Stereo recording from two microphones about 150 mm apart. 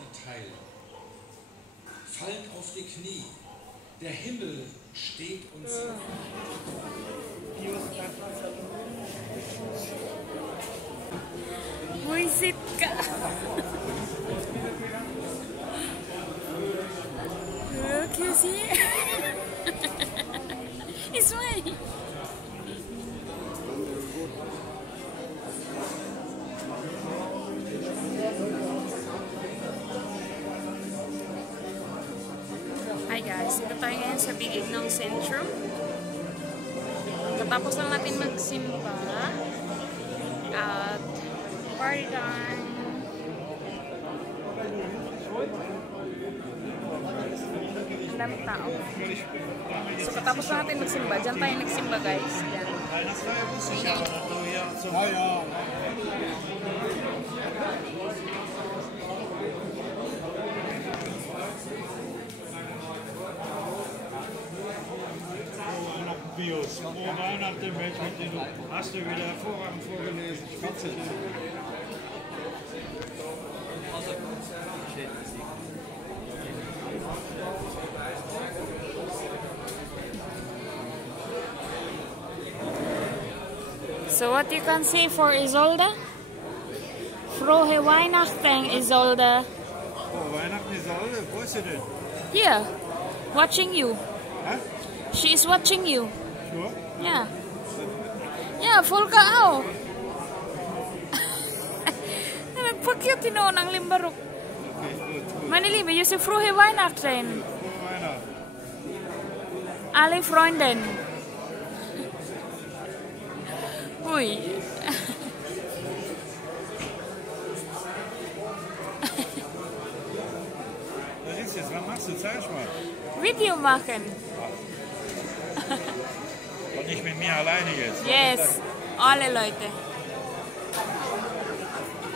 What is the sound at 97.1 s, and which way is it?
A woman's voice, 35° right (ahead or behind).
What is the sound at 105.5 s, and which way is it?
A woman's voice, 15° right (ahead or behind).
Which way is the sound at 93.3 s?
40° right (ahead or behind).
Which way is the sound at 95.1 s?
40° right (ahead or behind).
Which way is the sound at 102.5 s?
10° right (ahead or behind).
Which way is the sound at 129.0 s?
5° left (ahead or behind).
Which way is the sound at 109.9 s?
15° right (ahead or behind).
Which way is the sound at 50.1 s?
20° right (ahead or behind).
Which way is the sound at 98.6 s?
30° right (ahead or behind).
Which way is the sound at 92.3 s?
20° right (ahead or behind).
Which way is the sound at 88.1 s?
45° right (ahead or behind).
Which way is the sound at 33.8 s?
Centre (ahead or behind).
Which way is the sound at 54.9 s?
50° left (ahead or behind).